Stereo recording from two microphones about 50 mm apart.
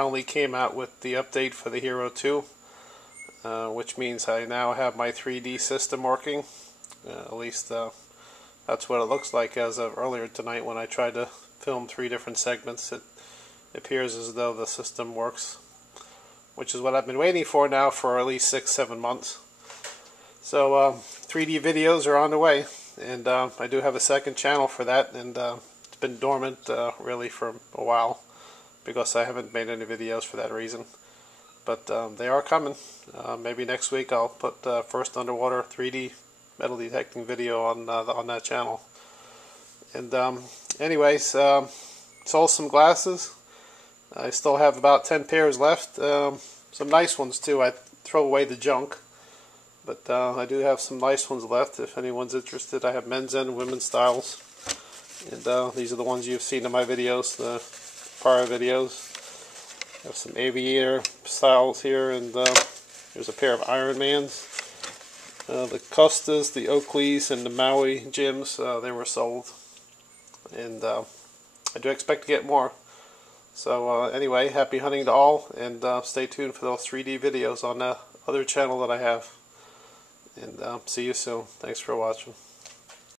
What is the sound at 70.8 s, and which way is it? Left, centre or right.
Speech, centre.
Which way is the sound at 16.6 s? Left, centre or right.
Centre.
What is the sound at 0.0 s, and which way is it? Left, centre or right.
Speech, centre.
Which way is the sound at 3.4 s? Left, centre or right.
Centre.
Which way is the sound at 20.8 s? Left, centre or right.
Centre.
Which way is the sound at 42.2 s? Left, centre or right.
Centre.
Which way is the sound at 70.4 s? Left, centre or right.
Centre.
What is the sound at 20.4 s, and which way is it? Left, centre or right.
Speech, centre.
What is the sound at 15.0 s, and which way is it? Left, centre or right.
Speech, centre.